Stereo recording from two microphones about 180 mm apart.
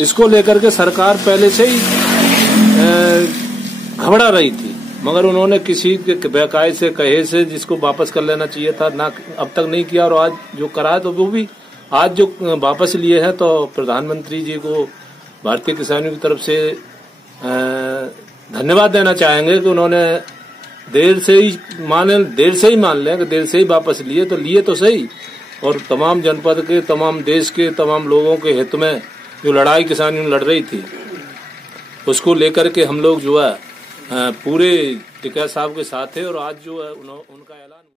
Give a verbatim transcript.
इसको लेकर के सरकार पहले से ही घबरा रही थी, मगर उन्होंने किसी के बेकायदे से कहे से जिसको वापस कर लेना चाहिए था ना, अब तक नहीं किया। और आज जो करा है तो वो भी आज जो वापस लिए है तो प्रधानमंत्री जी को भारतीय किसानों की तरफ से धन्यवाद देना चाहेंगे कि उन्होंने देर से ही माने देर से ही मान लें कि देर से ही वापस लिए तो लिए तो सही, और तमाम जनपद के तमाम देश के तमाम लोगों के हित में जो लड़ाई किसानियों लड़ रही थी उसको लेकर के हम लोग जो है पूरे टिकैत साहब के साथ थे। और आज जो है उनका ऐलान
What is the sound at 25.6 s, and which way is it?
Speech, 5° left (ahead or behind).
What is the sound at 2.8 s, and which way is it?
A man's voice, 5° left (ahead or behind).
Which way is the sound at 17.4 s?
5° left (ahead or behind).